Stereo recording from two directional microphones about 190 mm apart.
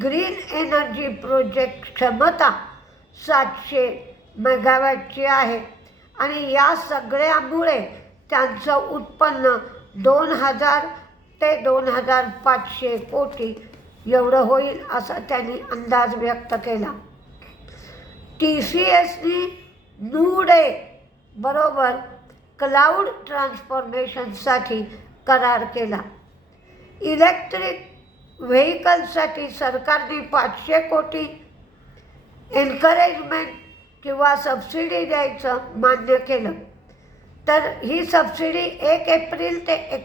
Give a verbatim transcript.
Green energy project क्षमता सातशे मेगावॅटची आहे आणि या सगळ्यामुळे त्यांचं उत्पन्न दोन हजार ते दोन हजार पाचशे कोटी एवढं होईल असा त्यांनी अंदाज व्यक्त केला. टी सी एसनी नूडे बरोबर क्लाउड ट्रान्सफॉर्मेशनसाठी करार केला. इलेक्ट्रिक व्हेकलसाठी सरकारने पाचशे कोटी एन्करेजमेंट किंवा सबसिडी द्यायचं मान्य केलं. तर ही सबसिडी एक एप्रिल ते एक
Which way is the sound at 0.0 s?
15° left (ahead or behind).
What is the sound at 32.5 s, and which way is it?
A woman's voice, 15° left (ahead or behind).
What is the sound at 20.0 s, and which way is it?
A man's voice, 15° left (ahead or behind).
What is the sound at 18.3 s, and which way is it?
A woman's voice, 15° left (ahead or behind).